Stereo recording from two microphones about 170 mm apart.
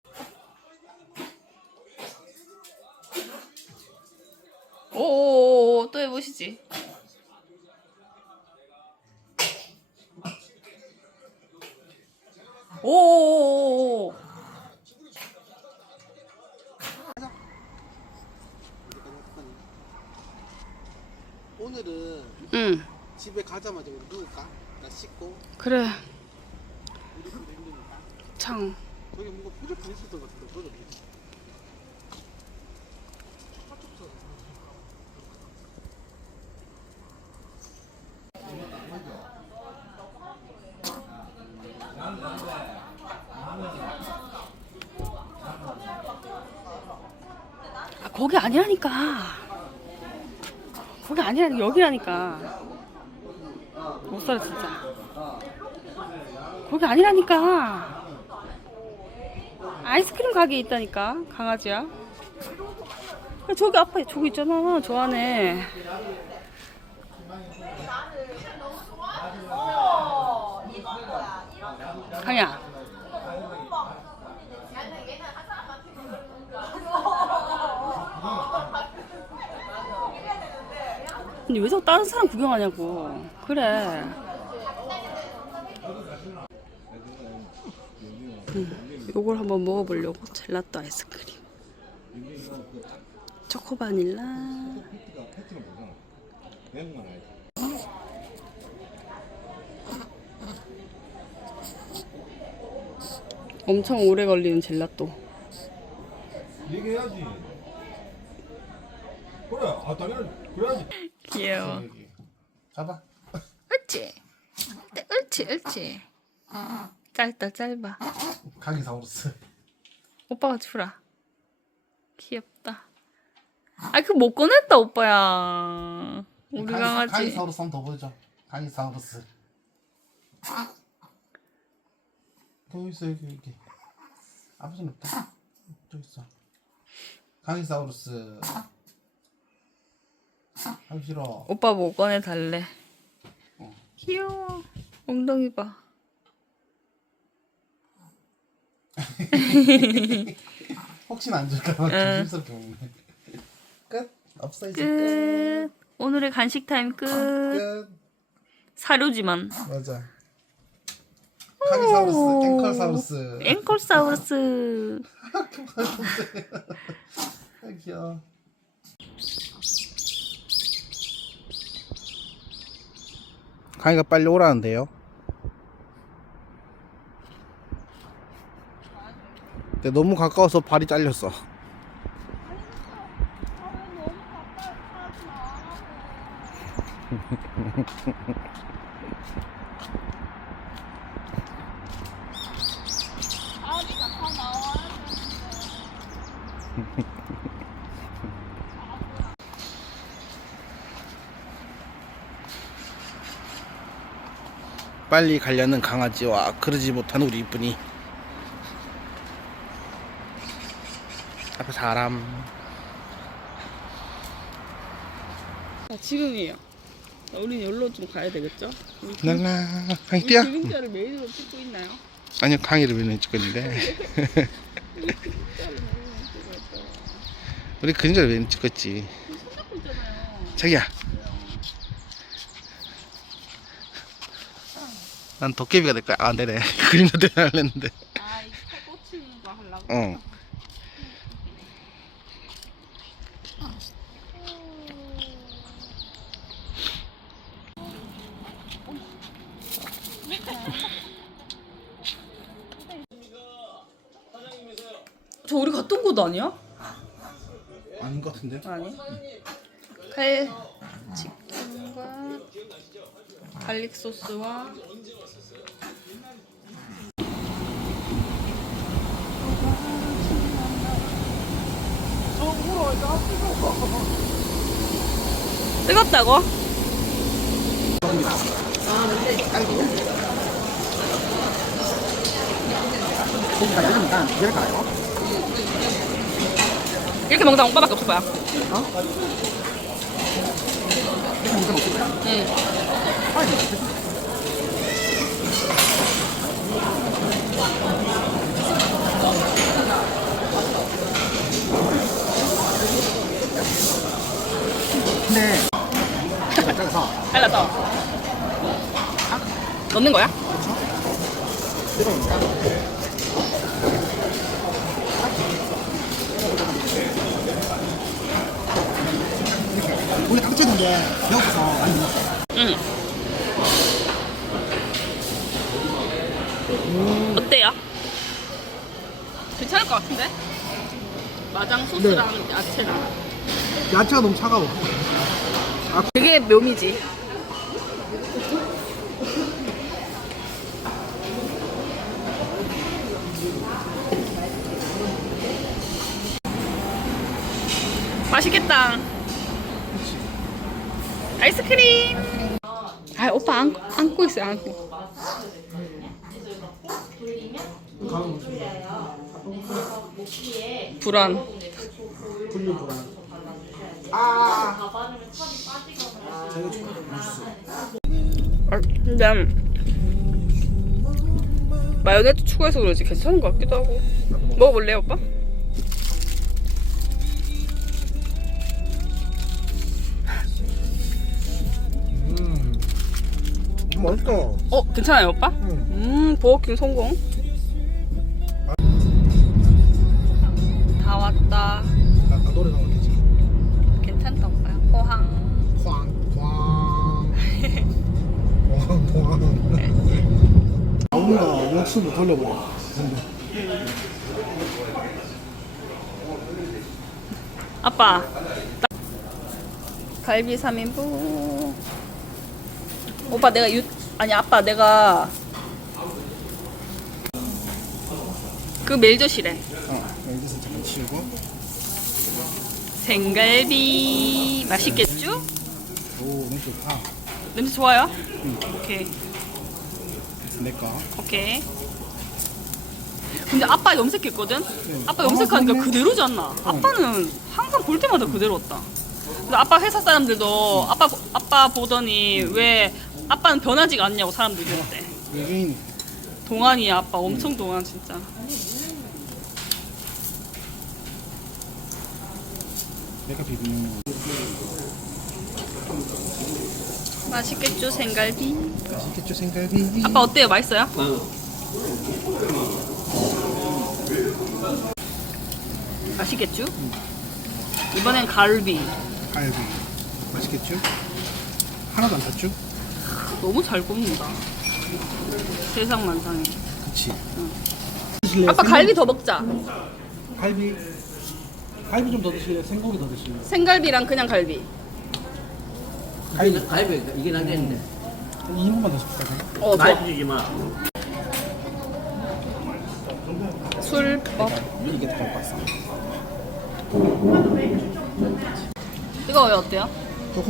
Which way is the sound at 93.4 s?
15° left (ahead or behind).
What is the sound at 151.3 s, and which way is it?
Speech, 25° right (ahead or behind).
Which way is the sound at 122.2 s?
15° left (ahead or behind).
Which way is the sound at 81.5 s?
15° right (ahead or behind).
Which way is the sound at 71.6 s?
Centre (ahead or behind).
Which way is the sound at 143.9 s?
15° left (ahead or behind).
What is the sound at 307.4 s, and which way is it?
A man's voice, 5° left (ahead or behind).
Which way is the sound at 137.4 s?
25° right (ahead or behind).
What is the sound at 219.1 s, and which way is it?
Speech, 10° right (ahead or behind).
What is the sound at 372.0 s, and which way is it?
Speech, 10° left (ahead or behind).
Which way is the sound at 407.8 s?
10° left (ahead or behind).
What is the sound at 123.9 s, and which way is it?
Speech, 15° left (ahead or behind).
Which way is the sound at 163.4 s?
10° left (ahead or behind).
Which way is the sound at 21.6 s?
25° left (ahead or behind).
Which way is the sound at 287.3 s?
5° left (ahead or behind).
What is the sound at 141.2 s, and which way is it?
Speech, 15° left (ahead or behind).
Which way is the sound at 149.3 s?
20° left (ahead or behind).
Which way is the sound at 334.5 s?
20° left (ahead or behind).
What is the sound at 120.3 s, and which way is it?
Speech, 15° left (ahead or behind).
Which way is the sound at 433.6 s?
Centre (ahead or behind).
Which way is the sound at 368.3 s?
15° left (ahead or behind).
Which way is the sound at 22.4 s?
5° left (ahead or behind).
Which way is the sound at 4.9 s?
Centre (ahead or behind).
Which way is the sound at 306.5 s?
Centre (ahead or behind).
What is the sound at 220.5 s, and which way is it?
Speech, 90° right.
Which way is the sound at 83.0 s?
Centre (ahead or behind).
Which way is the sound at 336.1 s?
15° left (ahead or behind).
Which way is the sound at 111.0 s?
10° left (ahead or behind).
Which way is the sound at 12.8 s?
15° right (ahead or behind).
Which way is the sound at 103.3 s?
15° left (ahead or behind).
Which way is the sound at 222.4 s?
10° right (ahead or behind).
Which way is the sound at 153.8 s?
30° right (ahead or behind).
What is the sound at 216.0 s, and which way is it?
Speech, 85° right.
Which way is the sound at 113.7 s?
15° left (ahead or behind).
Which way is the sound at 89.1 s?
15° left (ahead or behind).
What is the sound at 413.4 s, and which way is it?
Speech, centre (ahead or behind).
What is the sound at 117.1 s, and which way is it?
Speech, 15° left (ahead or behind).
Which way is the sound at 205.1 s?
10° left (ahead or behind).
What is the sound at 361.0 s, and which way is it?
Speech, 10° left (ahead or behind).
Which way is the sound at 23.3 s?
25° left (ahead or behind).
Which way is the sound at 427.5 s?
5° left (ahead or behind).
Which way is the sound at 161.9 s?
5° right (ahead or behind).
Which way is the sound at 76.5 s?
10° left (ahead or behind).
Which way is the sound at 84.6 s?
20° right (ahead or behind).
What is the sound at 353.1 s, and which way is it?
A woman's voice, 10° left (ahead or behind).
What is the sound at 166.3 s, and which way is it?
Speech, 5° right (ahead or behind).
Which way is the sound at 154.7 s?
10° left (ahead or behind).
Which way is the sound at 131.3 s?
15° left (ahead or behind).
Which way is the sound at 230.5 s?
15° right (ahead or behind).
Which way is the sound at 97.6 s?
55° left (ahead or behind).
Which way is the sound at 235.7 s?
10° right (ahead or behind).